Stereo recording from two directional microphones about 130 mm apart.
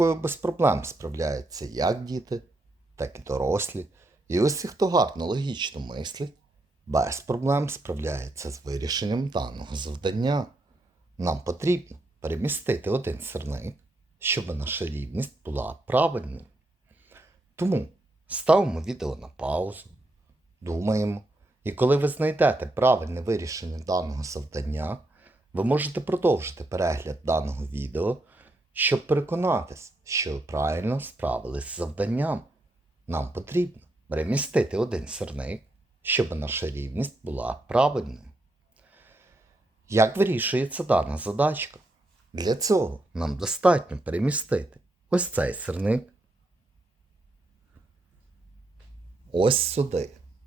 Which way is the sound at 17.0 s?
20° right (ahead or behind).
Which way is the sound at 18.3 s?
10° right (ahead or behind).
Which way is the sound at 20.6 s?
20° right (ahead or behind).